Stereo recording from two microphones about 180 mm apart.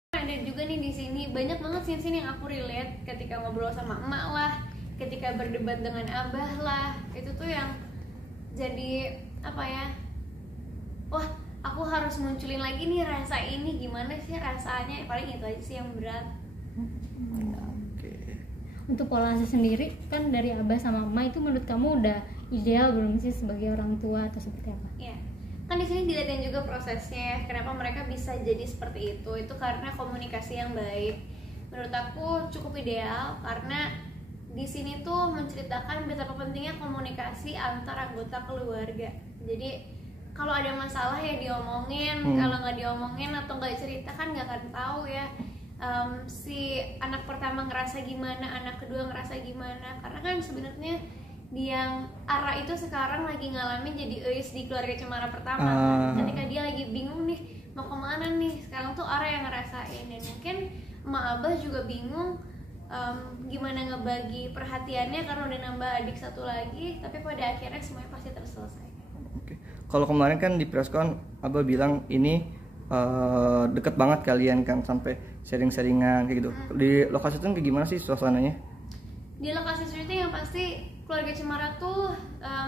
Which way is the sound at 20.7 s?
55° left (ahead or behind).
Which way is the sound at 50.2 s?
Centre (ahead or behind).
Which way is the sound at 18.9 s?
60° left (ahead or behind).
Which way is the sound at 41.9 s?
Centre (ahead or behind).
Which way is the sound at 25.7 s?
Centre (ahead or behind).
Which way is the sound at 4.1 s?
Centre (ahead or behind).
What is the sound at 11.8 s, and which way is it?
A woman's voice, centre (ahead or behind).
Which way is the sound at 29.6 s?
Centre (ahead or behind).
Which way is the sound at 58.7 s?
Centre (ahead or behind).